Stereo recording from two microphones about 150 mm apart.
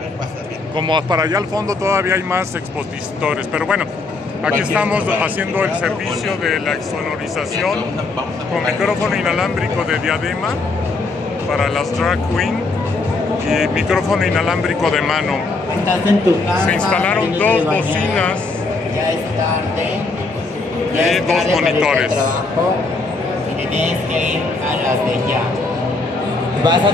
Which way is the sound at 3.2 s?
5° right (ahead or behind).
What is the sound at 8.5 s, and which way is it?
Speech, 5° right (ahead or behind).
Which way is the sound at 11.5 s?
Centre (ahead or behind).